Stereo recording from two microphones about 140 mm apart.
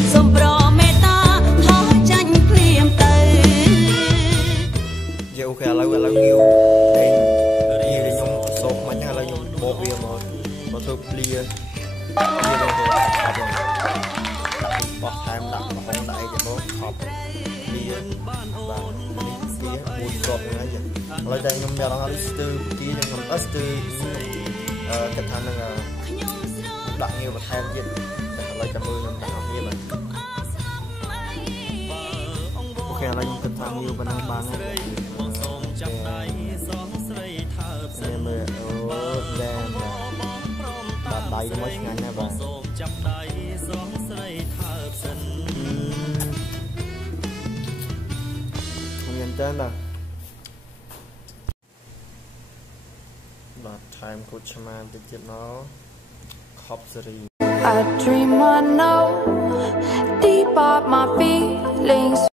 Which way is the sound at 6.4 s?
5° right (ahead or behind).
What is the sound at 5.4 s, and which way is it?
Music, 10° left (ahead or behind).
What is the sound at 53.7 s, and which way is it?
Speech, 20° left (ahead or behind).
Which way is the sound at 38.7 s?
Centre (ahead or behind).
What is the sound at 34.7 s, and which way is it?
Speech, centre (ahead or behind).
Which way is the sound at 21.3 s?
20° left (ahead or behind).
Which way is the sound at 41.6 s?
Centre (ahead or behind).